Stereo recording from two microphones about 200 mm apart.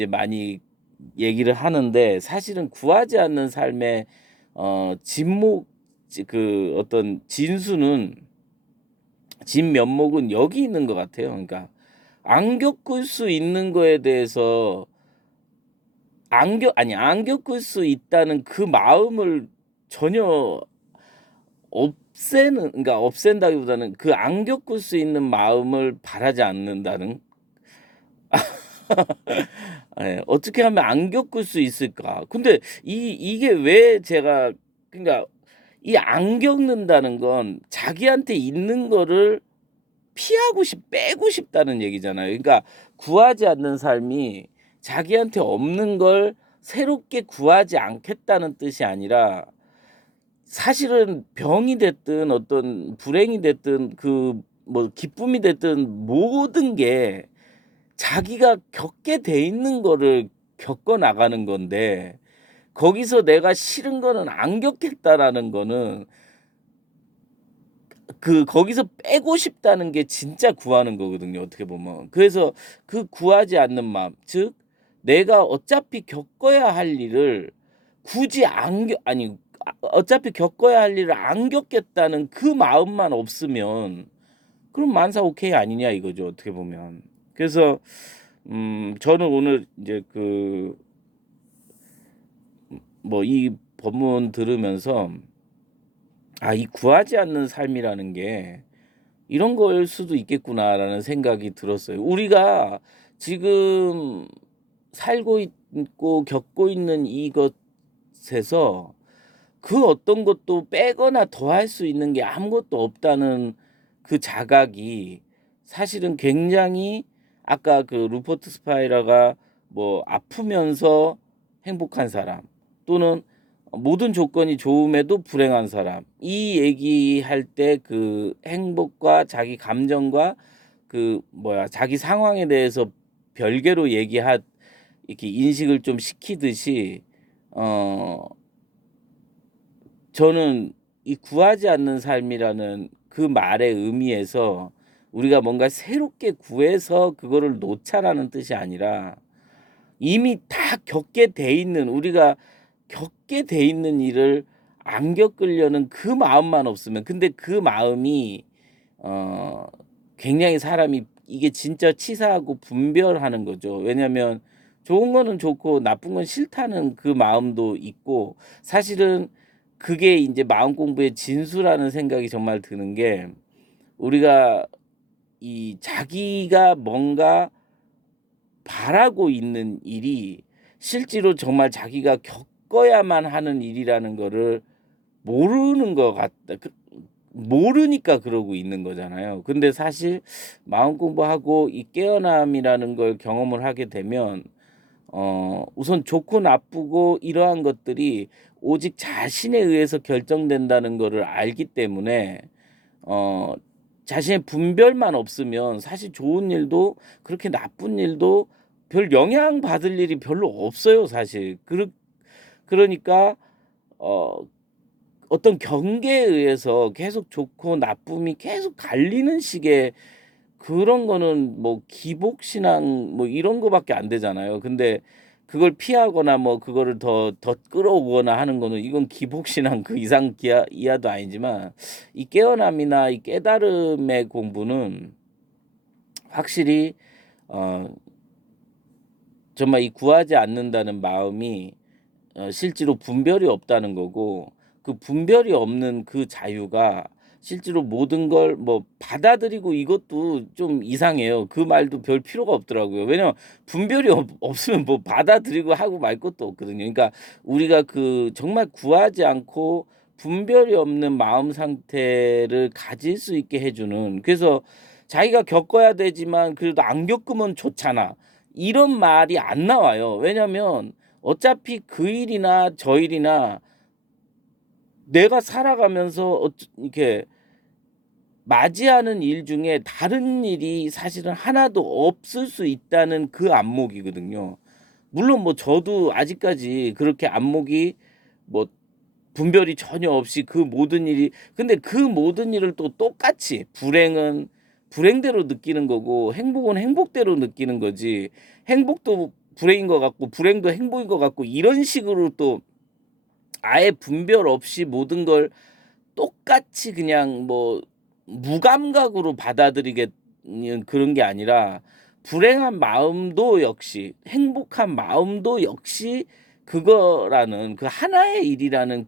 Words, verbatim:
많이 얘기를 하는데 사실은 구하지 않는 삶의 어 진목 그 어떤 진수는 진면목은 여기 있는 것 같아요. 그러니까 안 겪을 수 있는 거에 대해서 안 겪 아니 안 겪을 수 있다는 그 마음을 전혀 없애는 그러니까 없앤다기보다는 그 안 겪을 수 있는 마음을 바라지 않는다는 네, 어떻게 하면 안 겪을 수 있을까? 근데 이 이게 왜 제가 그러니까 이 안 겪는다는 건 자기한테 있는 거를 피하고 싶 빼고 싶다는 얘기잖아요. 그러니까 구하지 않는 삶이 자기한테 없는 걸 새롭게 구하지 않겠다는 뜻이 아니라 사실은 병이 됐든 어떤 불행이 됐든 그 뭐 기쁨이 됐든 모든 게 자기가 겪게 돼 있는 거를 겪어 나가는 건데 거기서 내가 싫은 거는 안 겪겠다라는 거는 그 거기서 빼고 싶다는 게 진짜 구하는 거거든요. 어떻게 보면. 그래서 그 구하지 않는 마음, 즉 내가 어차피 겪어야 할 일을 굳이 안 겪 아니 어차피 겪어야 할 일을 안 겪겠다는 그 마음만 없으면 그럼 만사 오케이 아니냐 이거죠. 어떻게 보면. 그래서 음 저는 오늘 이제 그 뭐 이 법문 들으면서 아, 이 구하지 않는 삶이라는 게 이런 거일 수도 있겠구나라는 생각이 들었어요. 우리가 지금 살고 있고 겪고 있는 이것에서 그 어떤 것도 빼거나 더할 수 있는 게 아무것도 없다는 그 자각이 사실은 굉장히 아까 그 루퍼트 스파이라가 뭐 아프면서 행복한 사람 또는 모든 조건이 좋음에도 불행한 사람 이 얘기할 때 그 행복과 자기 감정과 그 뭐야 자기 상황에 대해서 별개로 얘기하 이렇게 인식을 좀 시키듯이 어 저는 이 구하지 않는 삶이라는 그 말의 의미에서 우리가 뭔가 새롭게 구해서 그거를 놓자라는 뜻이 아니라 이미 다 겪게 돼 있는 우리가 겪게 돼 있는 일을 안 겪으려는 그 마음만 없으면 근데 그 마음이 어 굉장히 사람이 이게 진짜 치사하고 분별하는 거죠. 왜냐하면 좋은 거는 좋고 나쁜 건 싫다는 그 마음도 있고 사실은 그게 이제 마음 공부의 진수라는 생각이 정말 드는 게 우리가 이 자기가 뭔가 바라고 있는 일이 실제로 정말 자기가 겪어야만 하는 일이라는 거를 모르는 것 같다. 모르니까 그러고 있는 거잖아요. 근데 사실 마음 공부하고 이 깨어남이라는 걸 경험을 하게 되면 어 우선 좋고 나쁘고 이러한 것들이 오직 자신에 의해서 결정된다는 거를 알기 때문에 어 자신의 분별만 없으면 사실 좋은 일도 그렇게 나쁜 일도 별 영향 받을 일이 별로 없어요, 사실. 그러, 그러니까 어 어떤 경계에 의해서 계속 좋고 나쁨이 계속 갈리는 식의 그런 거는 뭐 기복신앙 뭐 이런 거밖에 안 되잖아요. 근데 그걸 피하거나 뭐 그거를 더, 더 끌어오거나 하는 거는 이건 기복신앙 그 이상 기하, 이하도 아니지만 이 깨어남이나 이 깨달음의 공부는 확실히 어 정말 이 구하지 않는다는 마음이 어 실제로 분별이 없다는 거고 그 분별이 없는 그 자유가 실제로 모든 걸 뭐 받아들이고 이것도 좀 이상해요. 그 말도 별 필요가 없더라고요. 왜냐면 분별이 없, 없으면 뭐 받아들이고 하고 말 것도 없거든요. 그러니까 우리가 그 정말 구하지 않고 분별이 없는 마음 상태를 가질 수 있게 해주는, 그래서 자기가 겪어야 되지만 그래도 안 겪으면 좋잖아, 이런 말이 안 나와요. 왜냐면 어차피 그 일이나 저 일이나 내가 살아가면서 이렇게 맞이하는 일 중에 다른 일이 사실은 하나도 없을 수 있다는 그 안목이거든요. 물론 뭐 저도 아직까지 그렇게 안목이 뭐 분별이 전혀 없이 그 모든 일이, 근데 그 모든 일을 또 똑같이 불행은 불행대로 느끼는 거고 행복은 행복대로 느끼는 거지, 행복도 불행인 것 같고 불행도 행복인 것 같고 이런 식으로 또 아예 분별 없이 모든 걸 똑같이 그냥 뭐 무감각으로 받아들이겠는 그런 게 아니라 불행한 마음도 역시 행복한 마음도 역시 그거라는 그 하나의 일이라는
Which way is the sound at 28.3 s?
45° right (ahead or behind).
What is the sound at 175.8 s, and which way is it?
Speech, 40° right (ahead or behind).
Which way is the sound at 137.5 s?
40° right (ahead or behind).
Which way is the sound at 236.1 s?
40° right (ahead or behind).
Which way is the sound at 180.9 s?
40° right (ahead or behind).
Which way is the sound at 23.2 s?
40° right (ahead or behind).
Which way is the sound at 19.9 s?
40° right (ahead or behind).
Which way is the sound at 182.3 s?
40° right (ahead or behind).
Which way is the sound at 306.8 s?
40° right (ahead or behind).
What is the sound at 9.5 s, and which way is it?
Speech, 40° right (ahead or behind).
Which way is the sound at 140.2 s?
40° right (ahead or behind).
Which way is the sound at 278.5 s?
40° right (ahead or behind).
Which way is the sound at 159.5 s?
40° right (ahead or behind).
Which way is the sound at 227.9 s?
40° right (ahead or behind).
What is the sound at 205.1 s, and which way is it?
Speech, 40° right (ahead or behind).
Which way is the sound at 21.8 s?
40° right (ahead or behind).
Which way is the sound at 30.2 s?
40° right (ahead or behind).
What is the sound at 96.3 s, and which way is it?
Speech, 45° right (ahead or behind).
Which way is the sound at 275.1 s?
40° right (ahead or behind).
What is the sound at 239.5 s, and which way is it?
Speech, 40° right (ahead or behind).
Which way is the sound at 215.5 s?
40° right (ahead or behind).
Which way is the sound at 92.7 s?
45° right (ahead or behind).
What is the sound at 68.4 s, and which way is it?
Speech, 40° right (ahead or behind).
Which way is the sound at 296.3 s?
40° right (ahead or behind).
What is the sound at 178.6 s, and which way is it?
Speech, 45° right (ahead or behind).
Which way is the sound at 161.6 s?
40° right (ahead or behind).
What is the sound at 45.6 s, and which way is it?
Speech, 35° right (ahead or behind).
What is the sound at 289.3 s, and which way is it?
Speech, 45° right (ahead or behind).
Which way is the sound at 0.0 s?
40° right (ahead or behind).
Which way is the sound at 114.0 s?
40° right (ahead or behind).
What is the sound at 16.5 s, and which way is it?
Speech, 40° right (ahead or behind).